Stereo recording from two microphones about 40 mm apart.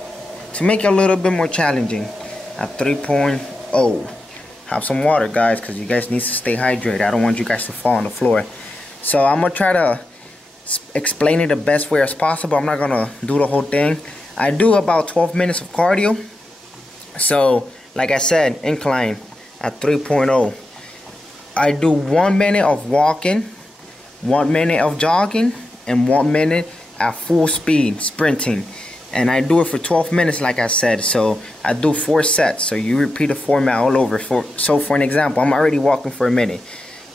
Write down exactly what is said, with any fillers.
To make it a little bit more challenging, at three point oh, have some water, guys, because you guys need to stay hydrated. I don't want you guys to fall on the floor. So I'm gonna try to explain it the best way as possible. I'm not gonna do the whole thing. I do about twelve minutes of cardio. So like I said, incline at three point oh. I do one minute of walking, one minute of jogging, and one minute at full speed sprinting. And I do it for twelve minutes, like I said. So I do four sets. So you repeat the format all over. For, so for an example, I'm already walking for a minute.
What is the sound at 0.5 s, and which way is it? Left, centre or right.
A man's voice, left.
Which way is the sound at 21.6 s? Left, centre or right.
Centre.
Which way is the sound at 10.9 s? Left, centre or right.
Left.